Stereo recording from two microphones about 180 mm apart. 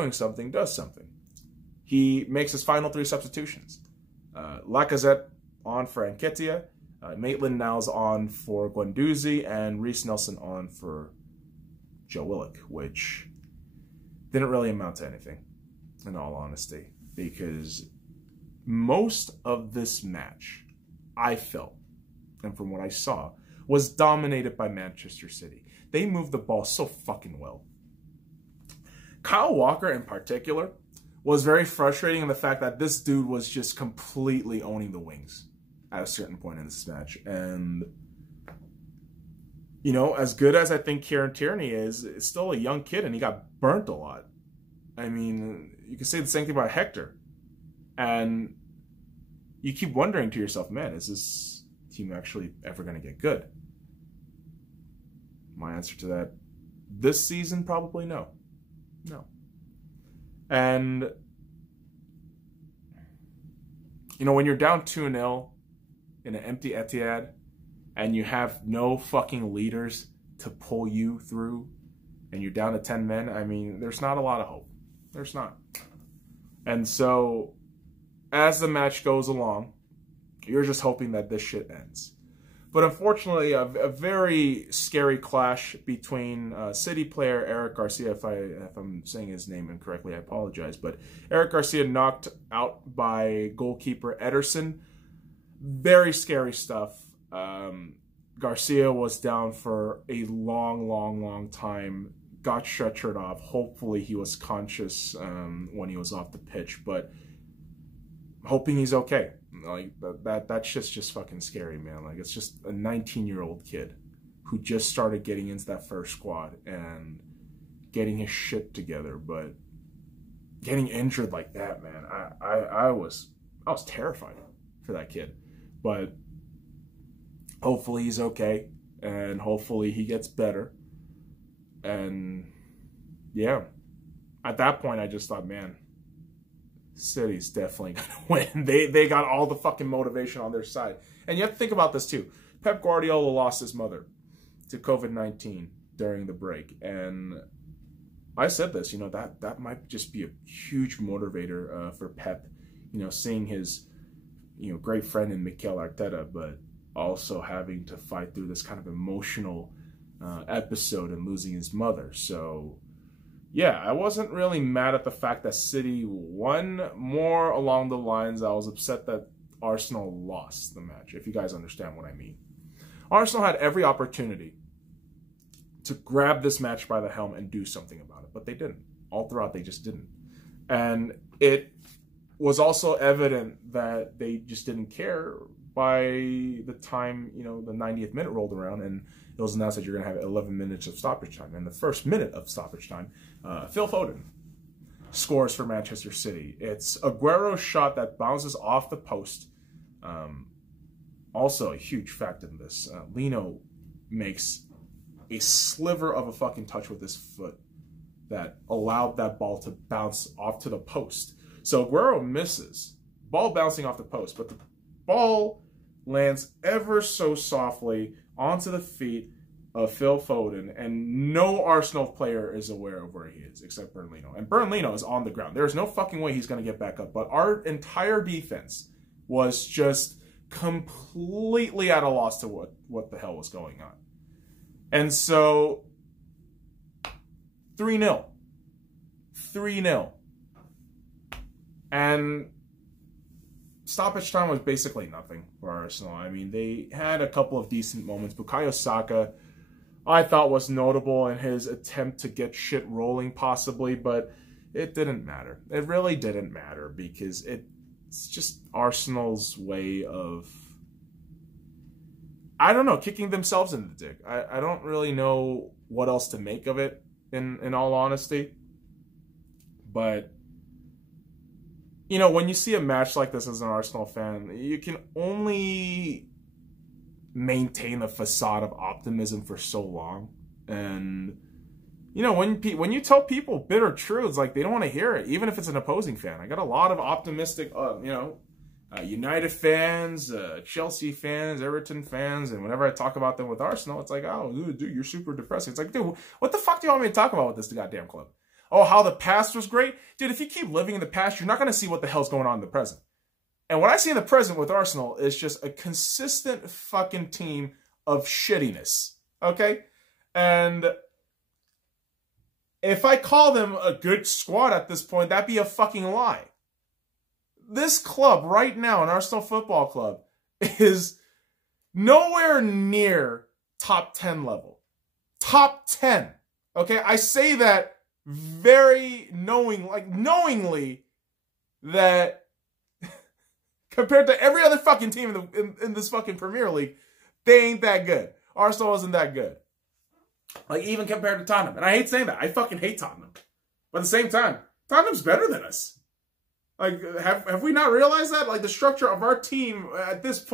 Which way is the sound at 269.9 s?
10° right (ahead or behind).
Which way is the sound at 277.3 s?
15° right (ahead or behind).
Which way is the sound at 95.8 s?
15° right (ahead or behind).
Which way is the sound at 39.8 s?
15° right (ahead or behind).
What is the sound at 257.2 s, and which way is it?
Speech, 15° right (ahead or behind).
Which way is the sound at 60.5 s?
15° right (ahead or behind).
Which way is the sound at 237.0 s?
25° right (ahead or behind).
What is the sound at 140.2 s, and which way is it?
Speech, 20° right (ahead or behind).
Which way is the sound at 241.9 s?
10° right (ahead or behind).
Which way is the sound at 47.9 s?
5° right (ahead or behind).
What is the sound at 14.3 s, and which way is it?
Speech, 15° right (ahead or behind).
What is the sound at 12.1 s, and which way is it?
Speech, 15° right (ahead or behind).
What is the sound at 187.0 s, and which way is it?
Speech, 10° right (ahead or behind).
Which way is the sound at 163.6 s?
10° right (ahead or behind).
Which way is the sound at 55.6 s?
10° right (ahead or behind).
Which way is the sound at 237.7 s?
10° right (ahead or behind).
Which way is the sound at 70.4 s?
10° right (ahead or behind).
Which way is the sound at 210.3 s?
10° right (ahead or behind).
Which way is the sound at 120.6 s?
10° right (ahead or behind).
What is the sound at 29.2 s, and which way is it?
Speech, 10° right (ahead or behind).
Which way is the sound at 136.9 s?
10° right (ahead or behind).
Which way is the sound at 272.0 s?
10° right (ahead or behind).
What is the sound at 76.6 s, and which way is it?
Speech, 5° right (ahead or behind).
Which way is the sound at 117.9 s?
10° right (ahead or behind).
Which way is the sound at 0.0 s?
15° right (ahead or behind).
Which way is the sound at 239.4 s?
10° right (ahead or behind).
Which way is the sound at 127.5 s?
10° right (ahead or behind).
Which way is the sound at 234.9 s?
15° right (ahead or behind).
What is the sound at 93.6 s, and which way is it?
Speech, 10° right (ahead or behind).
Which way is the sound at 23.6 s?
20° right (ahead or behind).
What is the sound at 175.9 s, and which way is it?
Speech, 15° right (ahead or behind).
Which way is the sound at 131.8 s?
10° right (ahead or behind).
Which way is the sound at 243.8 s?
20° right (ahead or behind).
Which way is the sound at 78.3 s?
10° right (ahead or behind).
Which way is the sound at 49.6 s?
10° right (ahead or behind).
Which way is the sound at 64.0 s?
10° right (ahead or behind).